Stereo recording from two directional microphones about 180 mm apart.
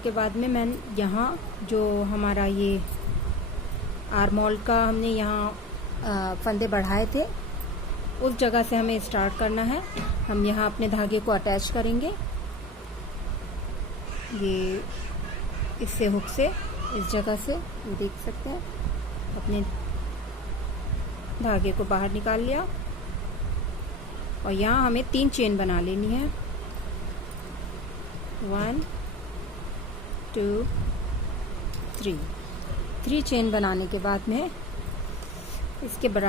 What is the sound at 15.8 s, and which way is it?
Speech, 40° left (ahead or behind).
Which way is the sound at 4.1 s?
35° left (ahead or behind).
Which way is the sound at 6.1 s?
20° left (ahead or behind).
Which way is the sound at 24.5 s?
40° left (ahead or behind).